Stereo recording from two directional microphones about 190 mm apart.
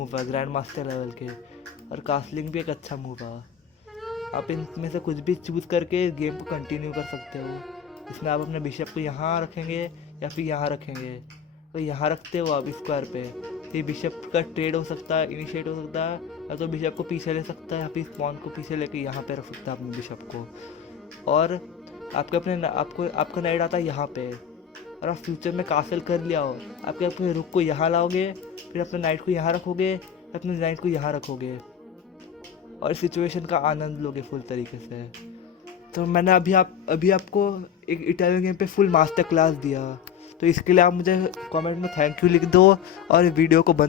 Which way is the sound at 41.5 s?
30° left (ahead or behind).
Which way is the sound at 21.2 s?
35° left (ahead or behind).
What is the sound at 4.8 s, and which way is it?
Speech, 35° left (ahead or behind).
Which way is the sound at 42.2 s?
55° left (ahead or behind).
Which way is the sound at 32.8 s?
30° left (ahead or behind).